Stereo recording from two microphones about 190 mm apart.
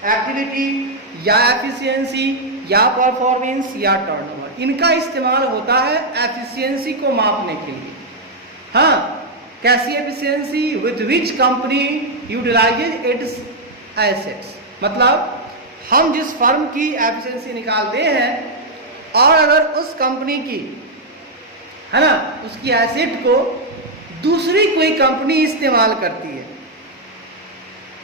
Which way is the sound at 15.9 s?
45° right (ahead or behind).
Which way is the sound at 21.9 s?
65° right (ahead or behind).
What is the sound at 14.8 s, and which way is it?
Speech, 60° right (ahead or behind).